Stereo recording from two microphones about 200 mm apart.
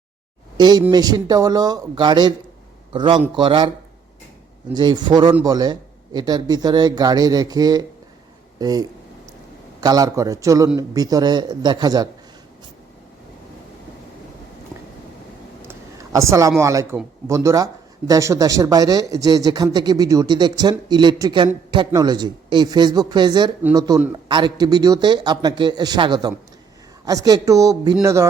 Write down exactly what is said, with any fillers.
এই মেশিনটা হলো গাড়ির রং করার যেই ফোড়ন বলে, এটার ভিতরে গাড়ি রেখে এই কালার করে। চলুন ভিতরে দেখা যাক। আসসালামু আলাইকুম বন্ধুরা, দেশ ও দেশের বাইরে যে যেখান থেকে ভিডিওটি দেখছেন, ইলেকট্রিক অ্যান্ড টেকনোলজি এই ফেসবুক পেজের নতুন আরেকটি ভিডিওতে আপনাকে স্বাগতম। আজকে একটু ভিন্ন ধরনের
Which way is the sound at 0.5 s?
20° right (ahead or behind).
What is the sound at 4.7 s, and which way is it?
A man's voice, 20° right (ahead or behind).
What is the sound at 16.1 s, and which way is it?
Speech, 15° right (ahead or behind).